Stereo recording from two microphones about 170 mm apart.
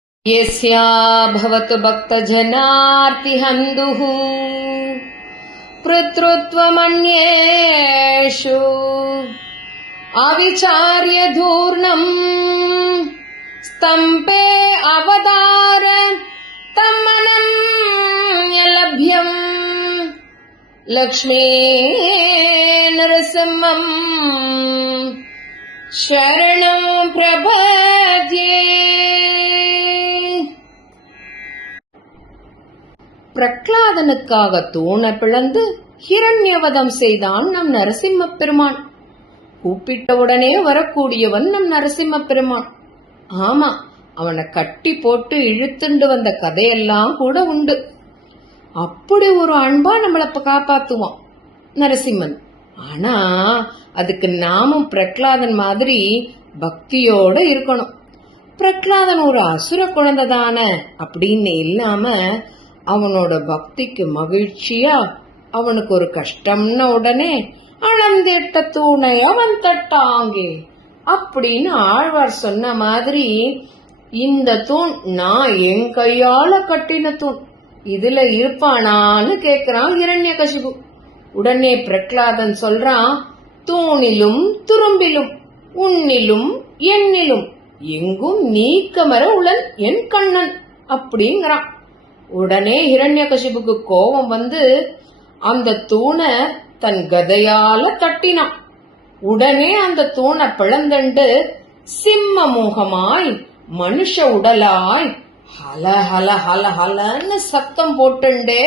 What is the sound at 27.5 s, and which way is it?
Music, 30° left (ahead or behind).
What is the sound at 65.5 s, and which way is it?
Speech, 30° left (ahead or behind).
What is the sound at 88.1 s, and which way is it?
A woman's voice, 20° left (ahead or behind).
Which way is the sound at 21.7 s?
25° left (ahead or behind).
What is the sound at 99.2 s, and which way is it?
A woman's voice, 25° left (ahead or behind).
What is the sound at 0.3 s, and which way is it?
Speech, 30° left (ahead or behind).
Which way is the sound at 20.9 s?
25° left (ahead or behind).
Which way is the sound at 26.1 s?
35° left (ahead or behind).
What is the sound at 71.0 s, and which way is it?
Speech, 15° left (ahead or behind).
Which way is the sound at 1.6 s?
30° left (ahead or behind).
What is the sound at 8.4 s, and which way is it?
Mantra, 25° left (ahead or behind).